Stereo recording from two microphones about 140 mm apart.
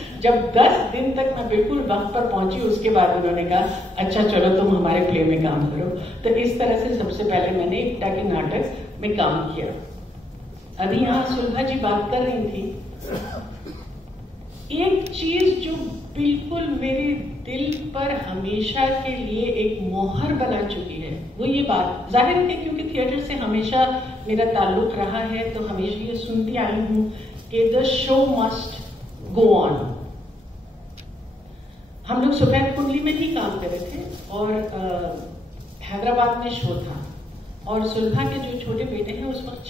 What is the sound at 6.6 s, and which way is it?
A woman's voice, 45° right (ahead or behind).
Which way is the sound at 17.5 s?
45° right (ahead or behind).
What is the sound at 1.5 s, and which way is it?
A woman's voice, 45° right (ahead or behind).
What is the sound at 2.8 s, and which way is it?
A woman's voice, 40° right (ahead or behind).